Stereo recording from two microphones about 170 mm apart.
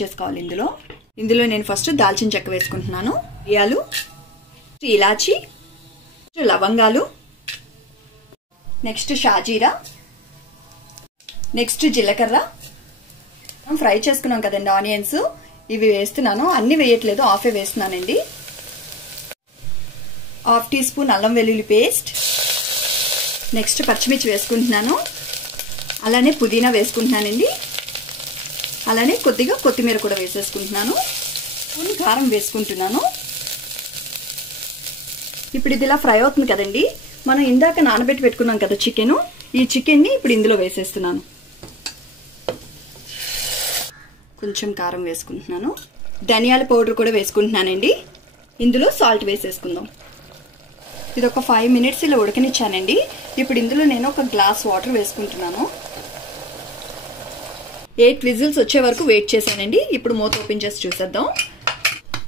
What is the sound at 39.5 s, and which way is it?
Speech, 40° left (ahead or behind).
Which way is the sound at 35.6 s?
30° left (ahead or behind).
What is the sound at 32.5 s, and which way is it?
Frying, 40° left (ahead or behind).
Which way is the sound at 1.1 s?
40° left (ahead or behind).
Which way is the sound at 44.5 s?
45° left (ahead or behind).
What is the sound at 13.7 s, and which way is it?
A woman's voice, 50° left (ahead or behind).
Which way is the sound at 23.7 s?
55° left (ahead or behind).